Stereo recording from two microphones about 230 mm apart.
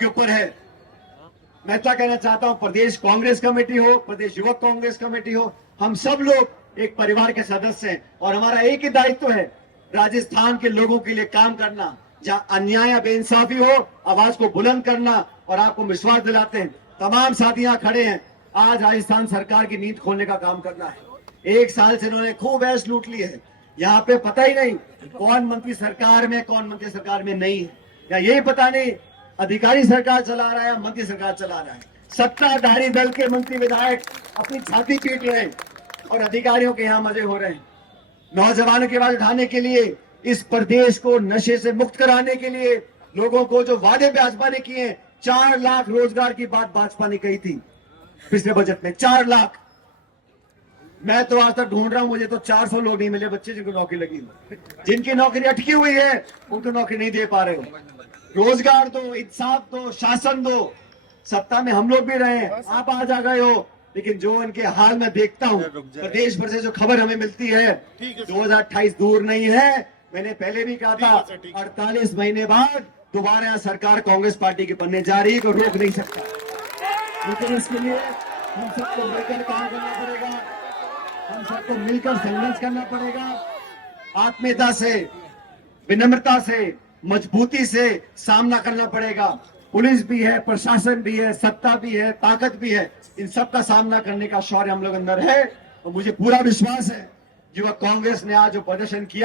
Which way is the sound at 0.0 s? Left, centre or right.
Left.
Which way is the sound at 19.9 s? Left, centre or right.
Left.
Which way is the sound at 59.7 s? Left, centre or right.
Left.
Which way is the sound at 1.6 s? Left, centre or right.
Left.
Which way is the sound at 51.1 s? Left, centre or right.
Left.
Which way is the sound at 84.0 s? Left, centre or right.
Left.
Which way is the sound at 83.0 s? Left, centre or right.
Right.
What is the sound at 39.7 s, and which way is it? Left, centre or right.
A man's voice, left.